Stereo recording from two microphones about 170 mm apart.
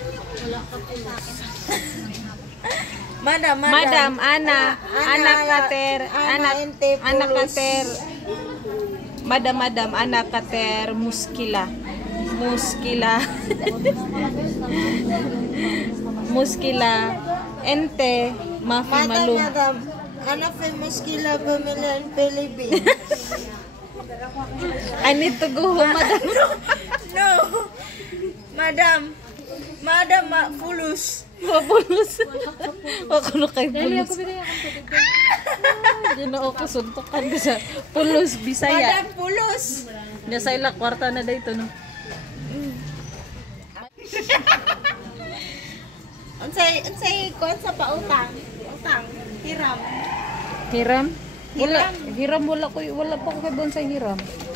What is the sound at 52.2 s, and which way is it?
A woman's voice, 5° right (ahead or behind).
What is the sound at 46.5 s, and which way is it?
A woman's voice, 75° right (ahead or behind).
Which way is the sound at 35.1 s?
55° right (ahead or behind).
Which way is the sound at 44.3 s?
75° right (ahead or behind).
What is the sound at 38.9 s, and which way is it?
A woman's voice, 60° right (ahead or behind).